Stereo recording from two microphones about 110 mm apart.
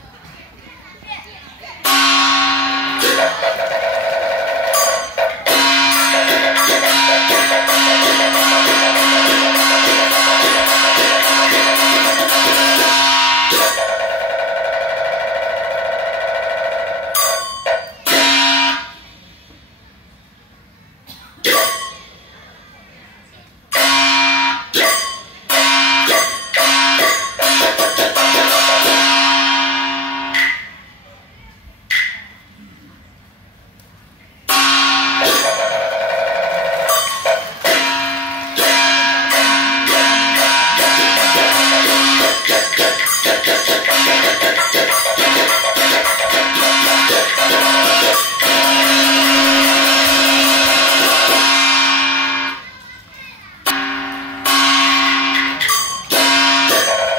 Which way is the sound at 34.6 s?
15° left (ahead or behind).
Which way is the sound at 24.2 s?
10° left (ahead or behind).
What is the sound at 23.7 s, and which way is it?
Bell, 20° left (ahead or behind).